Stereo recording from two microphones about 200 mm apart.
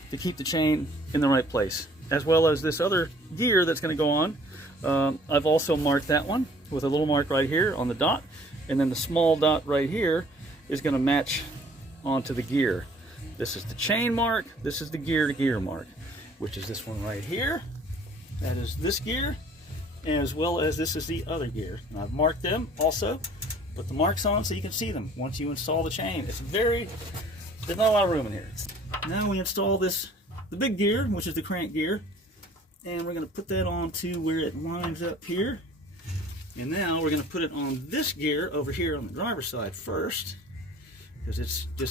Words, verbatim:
to keep the chain in the right place, as well as this other gear that's going to go on. Um, I've also marked that one with a little mark right here on the dot, and then the small dot right here is going to match onto the gear. This is the chain mark, this is the gear to gear mark, which is this one right here. That is this gear, as well as this is the other gear. And I've marked them also, put the marks on so you can see them once you install the chain. It's very, there's not a lot of room in here. Now we install this, the big gear, which is the crank gear, and we're going to put that on to where it lines up here. And now we're going to put it on this gear over here on the driver's side first, because it's just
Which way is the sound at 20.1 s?
20° left (ahead or behind).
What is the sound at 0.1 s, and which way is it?
Speech, 20° left (ahead or behind).